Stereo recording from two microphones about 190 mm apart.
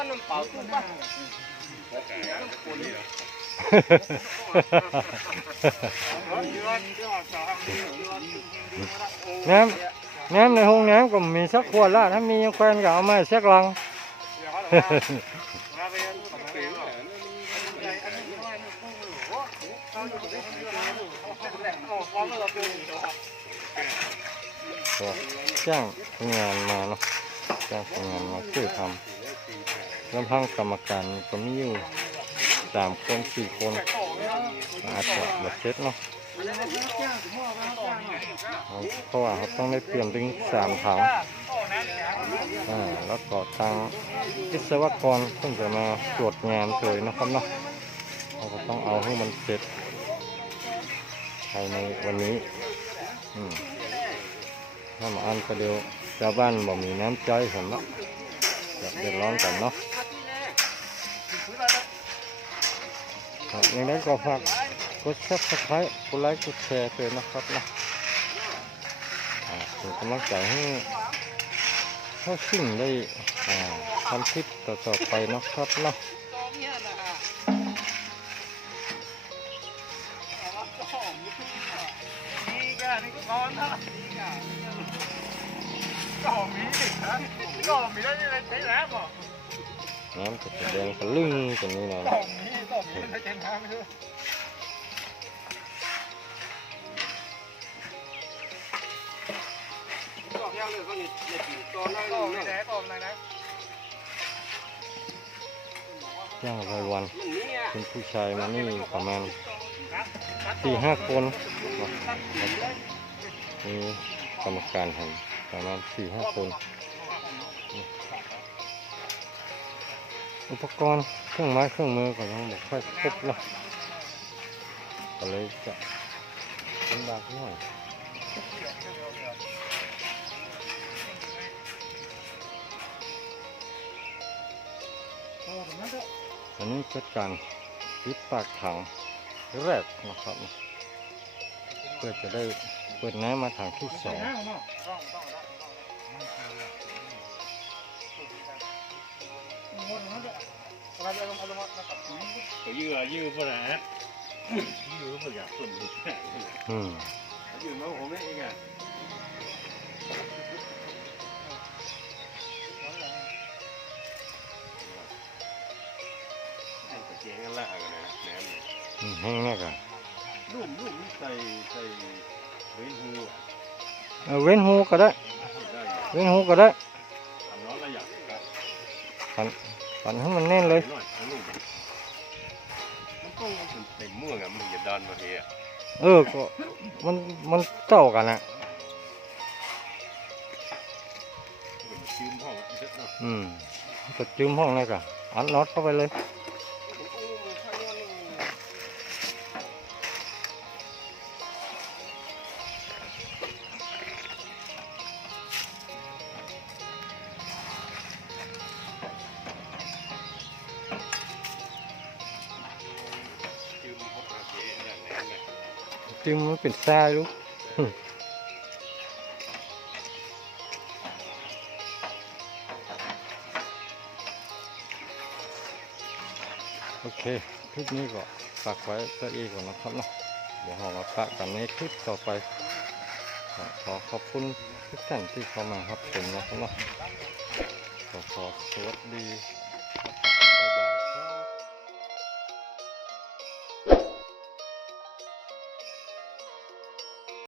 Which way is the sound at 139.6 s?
5° right (ahead or behind).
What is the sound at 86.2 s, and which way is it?
Vehicle, centre (ahead or behind).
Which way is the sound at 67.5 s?
Centre (ahead or behind).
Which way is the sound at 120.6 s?
15° right (ahead or behind).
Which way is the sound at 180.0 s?
15° right (ahead or behind).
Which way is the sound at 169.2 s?
10° right (ahead or behind).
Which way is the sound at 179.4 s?
10° right (ahead or behind).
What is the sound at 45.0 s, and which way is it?
Speech, 15° right (ahead or behind).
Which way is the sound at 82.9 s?
10° right (ahead or behind).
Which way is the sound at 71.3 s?
15° right (ahead or behind).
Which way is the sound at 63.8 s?
5° left (ahead or behind).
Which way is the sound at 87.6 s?
15° right (ahead or behind).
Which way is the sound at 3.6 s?
10° right (ahead or behind).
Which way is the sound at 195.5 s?
20° right (ahead or behind).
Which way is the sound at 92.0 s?
20° right (ahead or behind).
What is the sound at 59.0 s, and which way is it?
Speech, 5° right (ahead or behind).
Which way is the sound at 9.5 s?
10° right (ahead or behind).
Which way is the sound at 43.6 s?
15° right (ahead or behind).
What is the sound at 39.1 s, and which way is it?
Speech, 15° right (ahead or behind).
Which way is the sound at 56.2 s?
15° right (ahead or behind).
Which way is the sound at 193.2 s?
10° right (ahead or behind).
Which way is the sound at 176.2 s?
5° right (ahead or behind).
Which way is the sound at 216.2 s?
20° right (ahead or behind).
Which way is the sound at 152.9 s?
35° left (ahead or behind).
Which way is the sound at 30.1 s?
5° right (ahead or behind).